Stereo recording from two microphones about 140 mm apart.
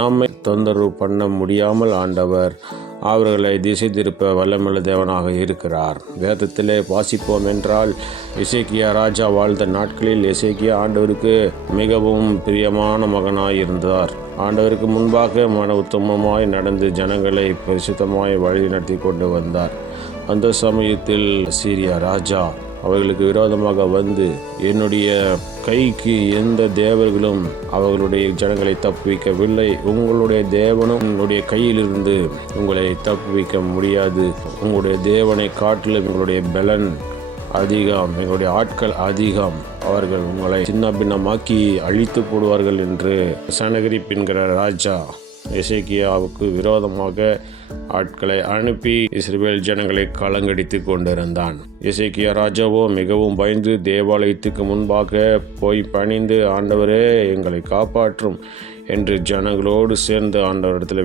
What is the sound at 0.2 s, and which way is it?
A man's voice, 35° right (ahead or behind).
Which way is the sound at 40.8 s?
40° right (ahead or behind).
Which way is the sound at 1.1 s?
25° right (ahead or behind).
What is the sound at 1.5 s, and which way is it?
A man's voice, 35° right (ahead or behind).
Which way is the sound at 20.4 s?
40° right (ahead or behind).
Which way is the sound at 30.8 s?
30° right (ahead or behind).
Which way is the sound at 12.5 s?
40° right (ahead or behind).